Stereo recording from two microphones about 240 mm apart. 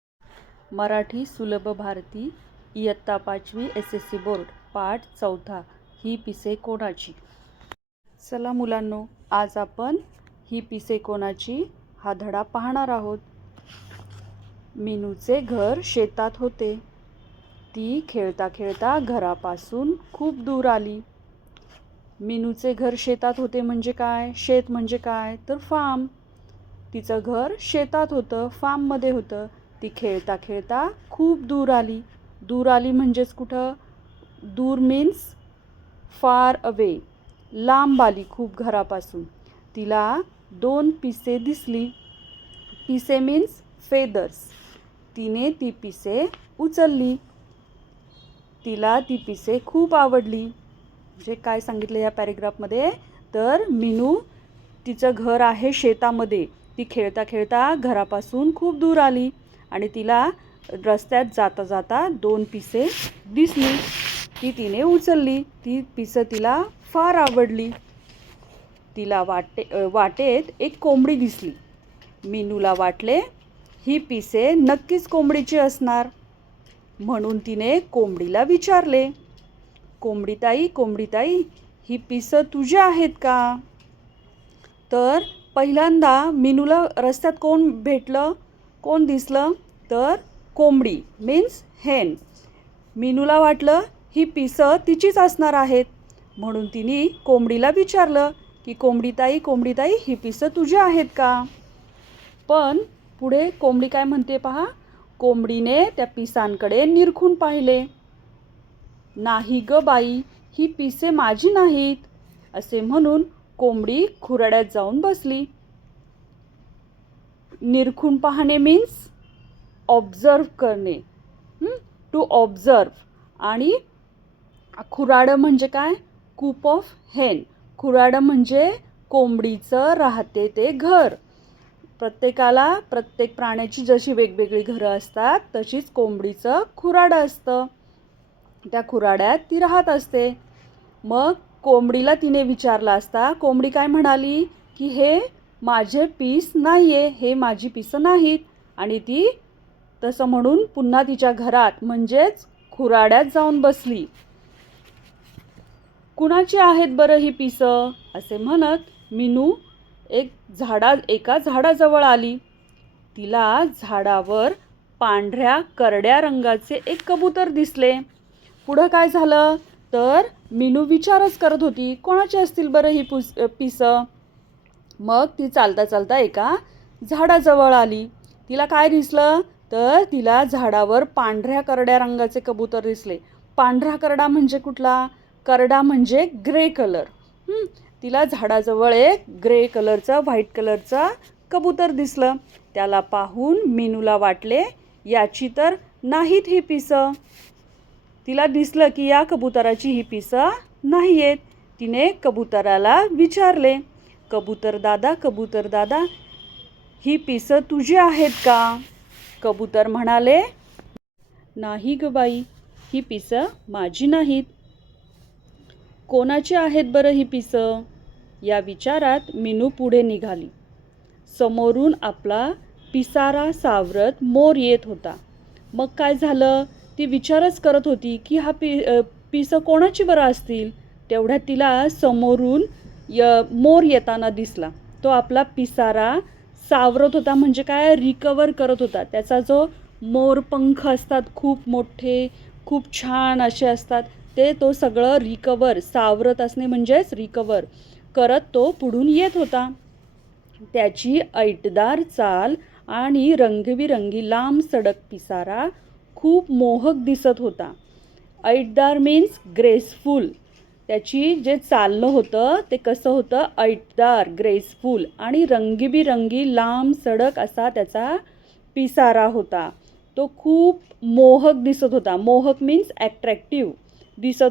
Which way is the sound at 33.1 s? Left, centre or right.
Centre.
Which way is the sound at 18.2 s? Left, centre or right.
Centre.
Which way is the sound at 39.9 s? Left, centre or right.
Centre.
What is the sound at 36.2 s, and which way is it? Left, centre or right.
A woman's voice, centre.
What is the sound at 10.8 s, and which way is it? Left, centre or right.
A woman's voice, centre.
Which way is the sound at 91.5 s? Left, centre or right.
Centre.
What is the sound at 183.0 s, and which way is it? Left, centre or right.
A woman's voice, centre.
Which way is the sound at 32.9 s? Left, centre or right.
Centre.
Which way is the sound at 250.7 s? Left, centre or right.
Centre.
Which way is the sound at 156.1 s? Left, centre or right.
Centre.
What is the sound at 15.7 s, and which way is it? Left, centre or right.
A woman's voice, centre.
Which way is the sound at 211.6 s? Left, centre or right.
Centre.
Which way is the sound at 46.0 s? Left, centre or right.
Centre.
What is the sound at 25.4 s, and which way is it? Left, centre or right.
Speech, centre.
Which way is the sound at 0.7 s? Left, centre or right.
Centre.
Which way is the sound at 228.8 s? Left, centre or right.
Centre.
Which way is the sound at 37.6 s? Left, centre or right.
Centre.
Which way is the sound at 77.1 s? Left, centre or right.
Centre.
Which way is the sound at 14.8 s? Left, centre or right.
Centre.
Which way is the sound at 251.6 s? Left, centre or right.
Centre.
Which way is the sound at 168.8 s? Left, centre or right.
Centre.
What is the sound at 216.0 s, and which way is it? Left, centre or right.
A woman's voice, centre.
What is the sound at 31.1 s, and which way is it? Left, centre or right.
Speech, centre.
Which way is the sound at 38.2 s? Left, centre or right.
Centre.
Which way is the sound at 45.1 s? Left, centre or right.
Centre.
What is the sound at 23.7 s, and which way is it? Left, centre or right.
Speech, centre.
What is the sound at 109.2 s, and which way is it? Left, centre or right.
Speech, centre.